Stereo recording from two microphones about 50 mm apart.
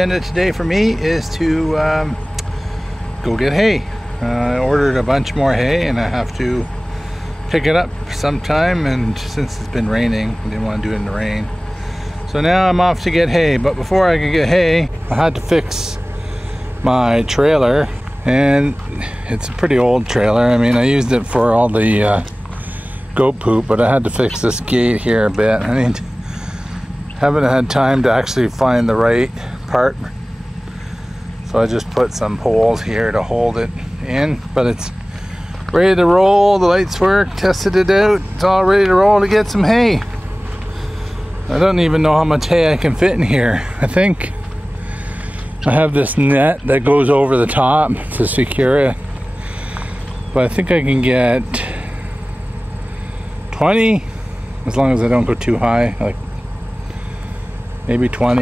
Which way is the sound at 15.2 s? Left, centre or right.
Centre.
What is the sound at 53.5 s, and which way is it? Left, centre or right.
Speech, centre.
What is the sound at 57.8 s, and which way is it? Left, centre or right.
Speech, right.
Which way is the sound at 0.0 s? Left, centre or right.
Centre.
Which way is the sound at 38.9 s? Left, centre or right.
Centre.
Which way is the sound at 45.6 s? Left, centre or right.
Right.